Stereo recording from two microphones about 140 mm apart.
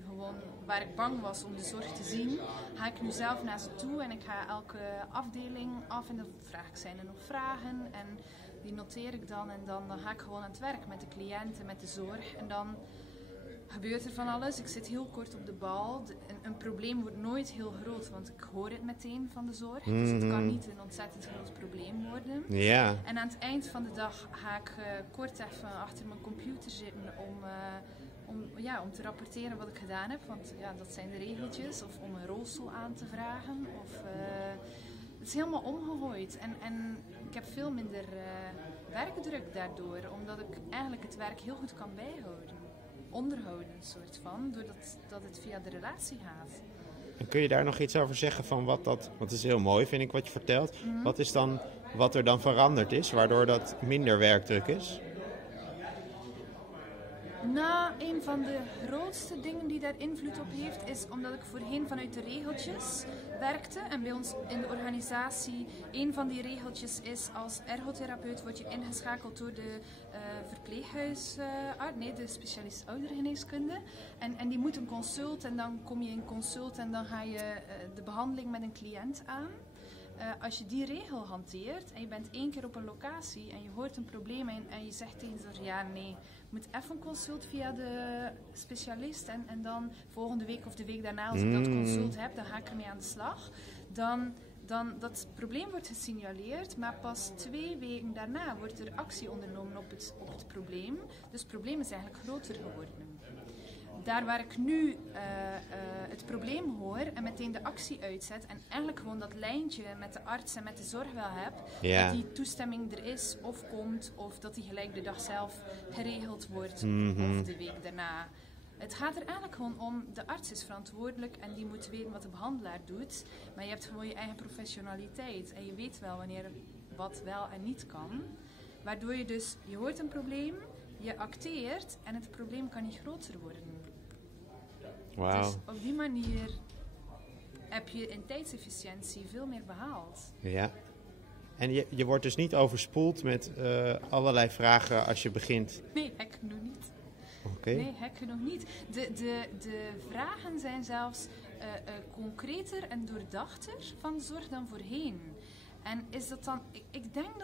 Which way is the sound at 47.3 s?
55° right (ahead or behind).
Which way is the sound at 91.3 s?
55° right (ahead or behind).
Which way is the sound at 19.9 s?
50° right (ahead or behind).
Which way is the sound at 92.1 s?
Centre (ahead or behind).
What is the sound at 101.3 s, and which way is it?
A woman's voice, centre (ahead or behind).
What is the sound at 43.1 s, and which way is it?
A woman's voice, centre (ahead or behind).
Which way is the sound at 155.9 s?
Centre (ahead or behind).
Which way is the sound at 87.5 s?
10° right (ahead or behind).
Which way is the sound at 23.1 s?
Centre (ahead or behind).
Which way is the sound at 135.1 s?
50° right (ahead or behind).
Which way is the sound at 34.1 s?
5° right (ahead or behind).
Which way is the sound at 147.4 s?
55° right (ahead or behind).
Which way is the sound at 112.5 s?
Centre (ahead or behind).